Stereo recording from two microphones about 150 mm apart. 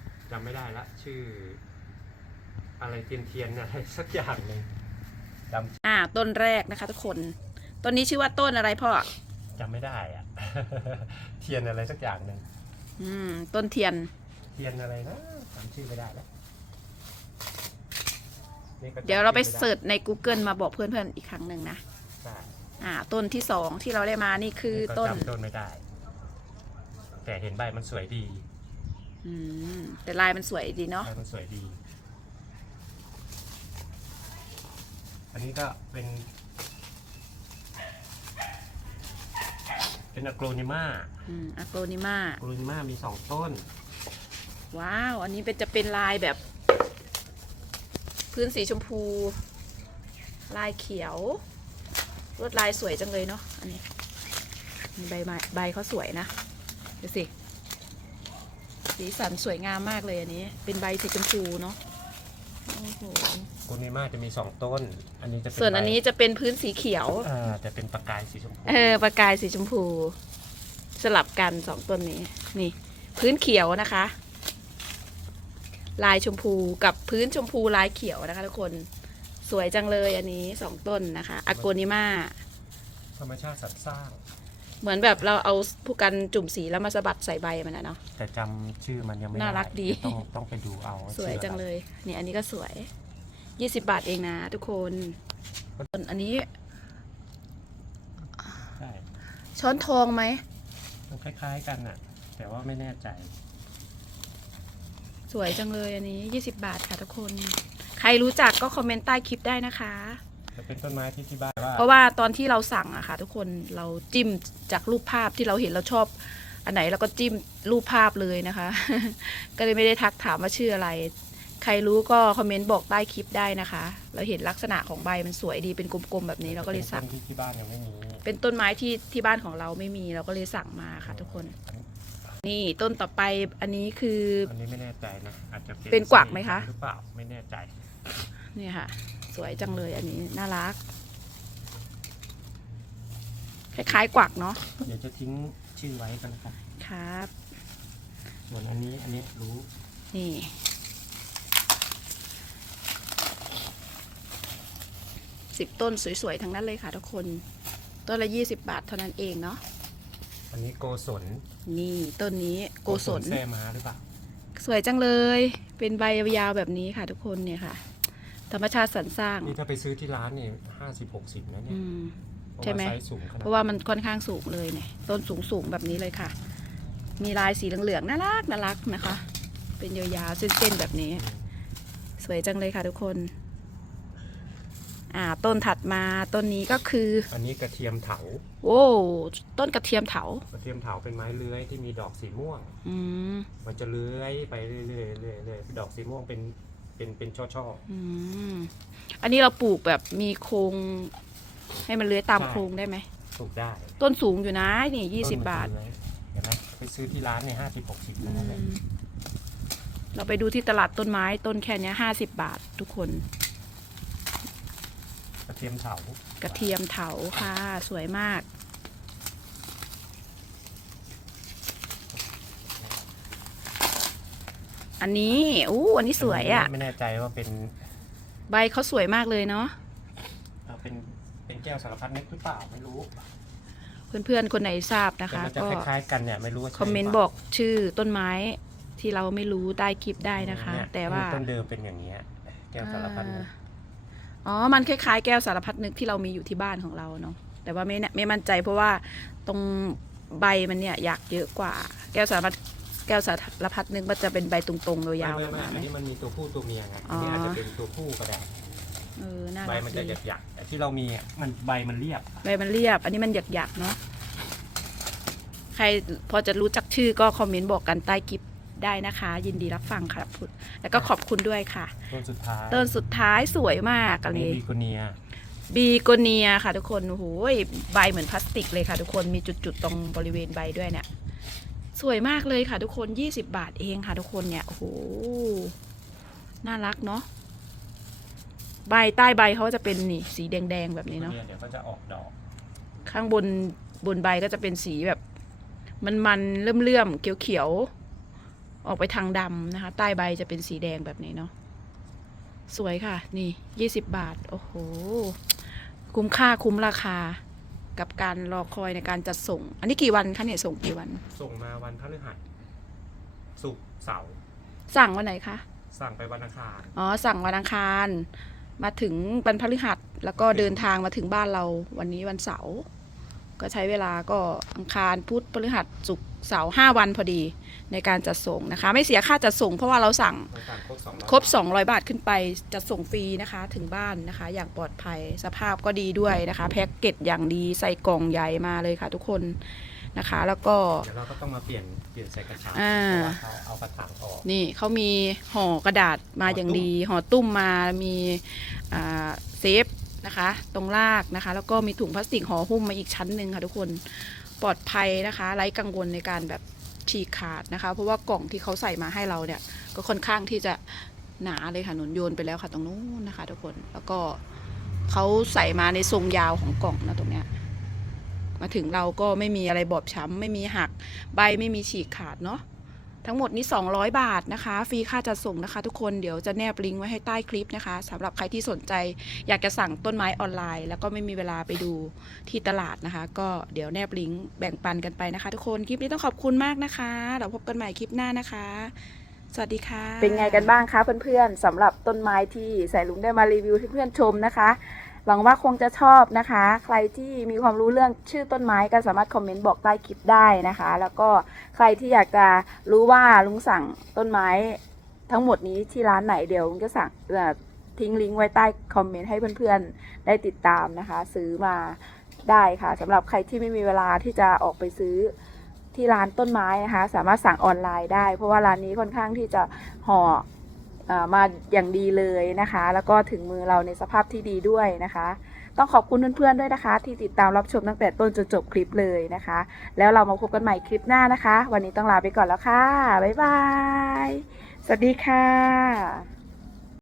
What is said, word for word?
จำไม่ได้ละชื่ออะไรเทียนเทียนอะไรสักอย่างหนึ่งจำอ่าต้นแรกนะคะทุกคนต้นนี้ชื่อว่าต้นอะไรพ่อจำไม่ได้อ่ะ เทียนอะไรสักอย่างหนึ่งอืมต้นเทียนเทียนอะไรนะจำชื่อไม่ได้แล้วเดี๋ยวเราไปเสิร์ชใน กูเกิล มาบอกเพื่อนๆอีกครั้งหนึ่งนะอ่าต้นที่สองที่เราได้มานี่คือต้นจำต้นไม่ได้แต่เห็นใบมันสวยดีอืมแต่ลายมันสวยดีเนาะลายมันสวยดีอันนี้ก็เป็นเป็นอะโกรนิมาอืมอะโกรนิมาอะโกรนิมามีสองต้นว้าวอันนี้เป็นจะเป็นลายแบบพื้นสีชมพูลายเขียวลวดลายสวยจังเลยเนาะอันนี้ใบใบใบเขาสวยนะดูสิสีสันสวยงามมากเลยอันนี้เป็นใบสีชมพูเนาะโอ้โหโกรนิมาจะมีสองต้นอันนี้จะส่วนอันนี้จะเป็นพื้นสีเขียวอ่าจะเป็นประกายสีชมพูเออประกายสีชมพูสลับกันสองต้นนี้นี่พื้นเขียวนะคะลายชมพูกับพื้นชมพูลายเขียวนะคะทุกคนสวยจังเลยอันนี้สองต้นนะคะอะโกรนิมาธรรมชาติสรรสร้างเหมือนแบบเราเอาผู้กันจุ่มสีแล้วมาสะบัดใส่ใบมันนะเนาะแต่จำชื่อมันยังไม่ได้น่ารักดีต้องต้องไปดูเอาสวยจังเลยนี่อันนี้ก็สวยยี่สิบบาทเองนะทุกคนอันนี้ช้อนทองไหมมันคล้ายๆกันน่ะแต่ว่าไม่แน่ใจสวยจังเลยอันนี้ยี่สิบบาทค่ะทุกคนใครรู้จักก็คอมเมนต์ใต้คลิปได้นะคะจะเป็นต้นไม้ที่ที่บ้านเพราะว่าตอนที่เราสั่งอะค่ะทุกคนเราจิ้มจากรูปภาพที่เราเห็นเราชอบอันไหนเราก็จิ้มรูปภาพเลยนะคะ ก็เลยไม่ได้ทักถามว่าชื่ออะไรใครรู้ก็คอมเมนต์บอกใต้คลิปได้นะคะเราเห็นลักษณะของใบมันสวยดีเป็นกลมๆแบบนี้เราก็เลยสั่งที่บ้านยังไม่มีเป็นต้นไม้ที่ที่บ้านของเราไม่มีเราก็เลยสั่งมาค่ะทุกคนนี่ต้นต่อไปอันนี้คืออันนี้ไม่แน่ใจนะอาจจะเป็นกวักไหมคะหรือเปล่าไม่แน่ใจนี่ค่ะสวยจังเลยอันนี้น่ารักคล้ายๆกวักเนาะเดี๋ยวจะทิ้งชื่อไว้กันครับครับส่วนอันนี้อันนี้รู้นี่สิบต้นสวยๆทั้งนั้นเลยค่ะทุกคนต้นละยี่สิบบาทเท่านั้นเองเนาะอันนี้โกศลนี่ต้นนี้โกศลแซ่ม้าหรือเปล่าสวยจังเลยเป็นใบยาวๆแบบนี้ค่ะทุกคนเนี่ยค่ะธรรมชาติสรรสร้างนี่ถ้าไปซื้อที่ร้านนี่ห้าสิบหกสิบนะเนี่ยใช่ไหมเพราะว่ามันค่อนข้างสูงเลยเนี่ยต้นสูงๆแบบนี้เลยค่ะมีลายสีเหลืองๆน่ารักน่ารักนะคะเป็นยาวๆเส้นๆแบบนี้สวยจังเลยค่ะทุกคนอ่าต้นถัดมาต้นนี้ก็คืออันนี้กระเทียมเถาโอ้ต้นกระเทียมเถากระเทียมเถาเป็นไม้เลื้อยที่มีดอกสีม่วงอืมมันจะเลื้อยไปเรื่อยๆเรื่อยๆดอกสีม่วงเป็นเป็นเป็นช่อๆอืมอันนี้เราปลูกแบบมีโครงให้มันเลื้อยตามโครงได้ไหมปลูกได้ต้นสูงอยู่นะนี่ยี่สิบบาทเห็นไหมไปซื้อที่ร้านเนี่ยห้าสิบหกสิบนั่นแหละเราไปดูที่ตลาดต้นไม้ต้นแค่นี้ห้าสิบบาททุกคนกระเทียมเถากระเทียมเถาค่ะสวยมาก อันนี้อู้อันนี้สวยอ่ะไม่แน่ใจว่าเป็นใบเขาสวยมากเลยเนาะเป็นเป็นแก้วสารพัดนึกหรือเปล่าไม่รู้เพื่อนๆคนไหนทราบนะคะก็คล้ายๆกันเนี่ยไม่รู้คอมเมนต์บอกชื่อต้นไม้ที่เราไม่รู้ใต้คลิปได้นะคะแต่ว่าต้นเดิมเป็นอย่างนี้แก้วสารพัดนึกอ๋อมันคล้ายๆแก้วสารพัดนึกที่เรามีอยู่ที่บ้านของเราเนาะแต่ว่าไม่ไม่มั่นใจเพราะว่าตรงใบมันเนี่ยอยากเยอะกว่าแก้วสารพัดแก้วสารพัดนึกมันจะเป็นใบตรงๆยาวๆไม่ไม่อันนี้มันมีตัวผู้ตัวเมียไงอันนี้อาจจะเป็นตัวผู้ก็ได้เออใบมันจะหยักๆแต่ที่เรามีมันใบมันเรียบใบมันเรียบอันนี้มันหยักๆเนาะใครพอจะรู้จักชื่อก็คอมเมนต์บอกกันใต้คลิปได้นะคะยินดีรับฟังค่ะแล้วก็ขอบคุณด้วยค่ะต้นสุดท้ายต้นสุดท้ายสวยมากอันนี้บีโกเนียบีโกเนียค่ะทุกคนโอ้โหใบเหมือนพลาสติกเลยค่ะทุกคนมีจุดๆตรงบริเวณใบด้วยเนี่ยสวยมากเลยค่ะทุกคนยี่สิบบาทเองค่ะทุกคนเนี่ยโอ้โหน่ารักเนาะใบใต้ใบเขาจะเป็นนี่สีแดงๆแบบนี้เนาะเดี๋ยวก็จะออกดอกข้างบนบนใบก็จะเป็นสีแบบมันๆเลื่อมๆเขียวๆออกไปทางดำนะคะใต้ใบจะเป็นสีแดงแบบนี้เนาะสวยค่ะนี่ยี่สิบบาทโอ้โหคุ้มค่าคุ้มราคากับการรอคอยในการจัดส่งอันนี้กี่วันคะเนี่ยส่งกี่วันส่งมาวันพฤหัสศุกร์เสาร์สั่งวันไหนคะสั่งไปวันอังคารอ๋อสั่งวันอังคารมาถึงวันพฤหัสแล้วก็เดินทางมาถึงบ้านเราวันนี้วันเสาร์ก็ใช้เวลาก็อังคารพุธพฤหัสศุกร์เสาร์ห้าวันพอดีในการจัดส่งนะคะไม่เสียค่าจัดส่งเพราะว่าเราสั่งครบสองร้อยบาทขึ้นไปจัดส่งฟรีนะคะถึงบ้านนะคะอย่างปลอดภัยสภาพก็ดีด้วยนะคะแพ็กเกจอย่างดีใส่กล่องใหญ่มาเลยค่ะทุกคนนะคะแล้วก็เดี๋ยวเราก็ต้องมาเปลี่ยนเปลี่ยนใส่กระถางเพราะว่าเขาเอากระถางออกนี่เขามีห่อกระดาษมาอย่างดีห่อตุ้มมามีเซฟนะคะตรงรากนะคะแล้วก็มีถุงพลาสติกห่อหุ้มมาอีกชั้นหนึ่งค่ะทุกคนปลอดภัยนะคะไร้กังวลในการแบบฉีกขาดนะคะเพราะว่ากล่องที่เขาใส่มาให้เราเนี่ยก็ค่อนข้างที่จะหนาเลยค่ะหนุนโยนไปแล้วค่ะตรงนู้นนะคะทุกคนแล้วก็เขาใส่มาในทรงยาวของกล่องนะตรงเนี้ยมาถึงเราก็ไม่มีอะไรบอบช้ำไม่มีหักใบไม่มีฉีกขาดเนาะทั้งหมดนี้สองร้อยบาทนะคะฟรีค่าจัดส่งนะคะทุกคนเดี๋ยวจะแนบลิงก์ไว้ให้ใต้คลิปนะคะสำหรับใครที่สนใจอยากจะสั่งต้นไม้ออนไลน์แล้วก็ไม่มีเวลาไปดูที่ตลาดนะคะก็เดี๋ยวแนบลิงก์แบ่งปันกันไปนะคะทุกคนคลิปนี้ต้องขอบคุณมากนะคะเราพบกันใหม่คลิปหน้านะคะสวัสดีค่ะเป็นไงกันบ้างคะเพื่อนๆสำหรับต้นไม้ที่สายลุงได้มารีวิวให้เพื่อนชมนะคะหวังว่าคงจะชอบนะคะใครที่มีความรู้เรื่องชื่อต้นไม้ก็สามารถคอมเมนต์บอกใต้คลิปได้นะคะแล้วก็ใครที่อยากจะรู้ว่าลุงสั่งต้นไม้ทั้งหมดนี้ที่ร้านไหนเดี๋ยวลุงจะสั่งทิ้งลิงก์ไว้ใต้คอมเมนต์ให้เพื่อนๆได้ติดตามนะคะซื้อมาได้ค่ะสำหรับใครที่ไม่มีเวลาที่จะออกไปซื้อที่ร้านต้นไม้นะคะสามารถสั่งออนไลน์ได้เพราะว่าร้านนี้ค่อนข้างที่จะห่อมาอย่างดีเลยนะคะแล้วก็ถึงมือเราในสภาพที่ดีด้วยนะคะต้องขอบคุณเพื่อนๆด้วยนะคะที่ติดตามรับชมตั้งแต่ต้นจนจบคลิปเลยนะคะแล้วเรามาพบกันใหม่คลิปหน้านะคะวันนี้ต้องลาไปก่อนแล้วค่ะบ๊ายบายสวัสดีค่ะ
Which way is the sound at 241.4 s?
25° left (ahead or behind).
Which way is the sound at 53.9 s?
10° left (ahead or behind).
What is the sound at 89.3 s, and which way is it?
Speech, centre (ahead or behind).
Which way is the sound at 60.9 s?
15° left (ahead or behind).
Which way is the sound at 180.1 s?
Centre (ahead or behind).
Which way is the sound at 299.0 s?
5° left (ahead or behind).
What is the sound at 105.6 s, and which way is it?
Speech, centre (ahead or behind).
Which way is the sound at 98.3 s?
20° left (ahead or behind).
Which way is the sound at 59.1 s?
Centre (ahead or behind).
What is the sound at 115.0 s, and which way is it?
Speech, centre (ahead or behind).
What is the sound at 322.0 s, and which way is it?
A woman's voice, centre (ahead or behind).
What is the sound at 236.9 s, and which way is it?
A woman's voice, 10° left (ahead or behind).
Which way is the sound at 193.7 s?
25° left (ahead or behind).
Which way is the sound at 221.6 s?
50° right (ahead or behind).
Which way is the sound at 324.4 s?
15° right (ahead or behind).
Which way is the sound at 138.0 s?
15° left (ahead or behind).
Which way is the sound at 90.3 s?
15° left (ahead or behind).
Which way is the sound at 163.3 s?
35° left (ahead or behind).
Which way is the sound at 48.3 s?
Centre (ahead or behind).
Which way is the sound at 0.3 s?
5° right (ahead or behind).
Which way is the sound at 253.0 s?
20° left (ahead or behind).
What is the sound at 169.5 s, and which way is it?
Speech, 25° left (ahead or behind).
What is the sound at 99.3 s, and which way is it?
Speech, 25° left (ahead or behind).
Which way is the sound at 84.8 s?
Centre (ahead or behind).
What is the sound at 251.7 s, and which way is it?
Speech, centre (ahead or behind).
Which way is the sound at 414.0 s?
5° left (ahead or behind).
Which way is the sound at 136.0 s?
20° left (ahead or behind).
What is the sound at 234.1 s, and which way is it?
A woman's voice, 10° left (ahead or behind).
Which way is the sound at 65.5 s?
5° left (ahead or behind).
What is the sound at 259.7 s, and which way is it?
Speech, 30° left (ahead or behind).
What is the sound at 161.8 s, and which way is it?
A woman's voice, centre (ahead or behind).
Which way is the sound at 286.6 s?
5° left (ahead or behind).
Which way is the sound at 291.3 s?
30° left (ahead or behind).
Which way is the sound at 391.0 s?
Centre (ahead or behind).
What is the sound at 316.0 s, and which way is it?
Speech, 20° right (ahead or behind).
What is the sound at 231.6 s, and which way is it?
Speech, 25° left (ahead or behind).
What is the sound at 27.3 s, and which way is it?
Speech, centre (ahead or behind).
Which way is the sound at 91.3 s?
Centre (ahead or behind).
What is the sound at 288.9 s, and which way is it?
Speech, 15° left (ahead or behind).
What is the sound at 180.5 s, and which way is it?
Speech, 20° left (ahead or behind).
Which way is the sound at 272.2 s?
20° left (ahead or behind).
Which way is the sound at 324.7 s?
5° left (ahead or behind).